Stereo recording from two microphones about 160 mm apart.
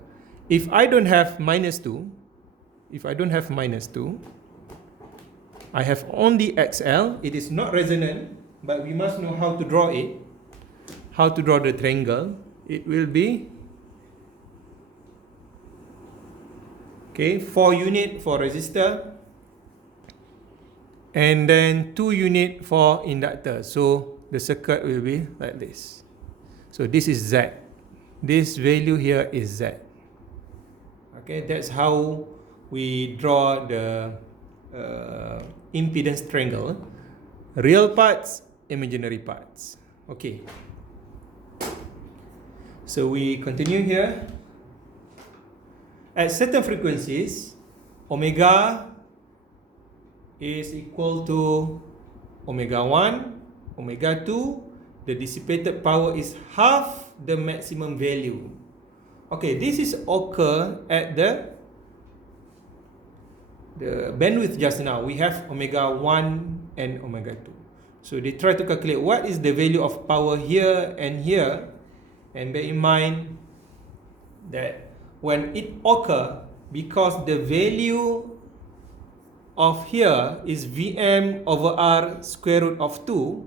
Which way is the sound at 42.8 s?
50° right (ahead or behind).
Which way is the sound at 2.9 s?
70° right (ahead or behind).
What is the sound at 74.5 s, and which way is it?
A man's voice, 50° right (ahead or behind).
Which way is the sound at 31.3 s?
50° right (ahead or behind).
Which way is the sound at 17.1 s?
90° right.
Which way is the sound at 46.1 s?
50° right (ahead or behind).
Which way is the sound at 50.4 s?
50° right (ahead or behind).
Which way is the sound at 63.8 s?
45° right (ahead or behind).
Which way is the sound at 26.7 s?
90° right.